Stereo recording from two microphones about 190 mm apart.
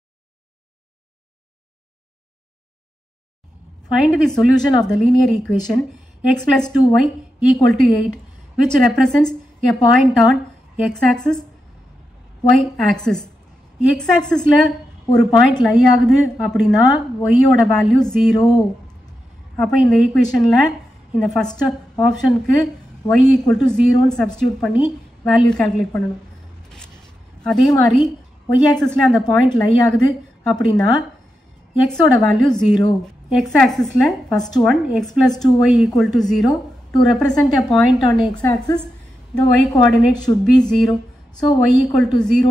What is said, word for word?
Find the solution of the linear equation x plus two y equal to eight, which represents a point on x-axis, y-axis. X-axis la ஒரு point lie ஆகுது அப்படினா y ஓட value zero. அப்ப இந்த equationல இந்த first optionக்கு y equal to zero ன்னு substitute பண்ணி value calculate பண்ணனும். அதே மாதிரி y-axisல அந்த point lie ஆகுது அப்படினா x ஓட value zero. X-axisல first one x plus two y equal to zero. To represent a point on x-axis, the y coordinate should be zero. So y equal to zero.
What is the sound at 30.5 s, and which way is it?
A woman's voice, 5° left (ahead or behind).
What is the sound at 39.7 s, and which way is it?
A woman's voice, 20° left (ahead or behind).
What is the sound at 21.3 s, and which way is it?
A woman's voice, 5° left (ahead or behind).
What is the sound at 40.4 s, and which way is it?
A woman's voice, centre (ahead or behind).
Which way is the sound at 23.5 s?
5° left (ahead or behind).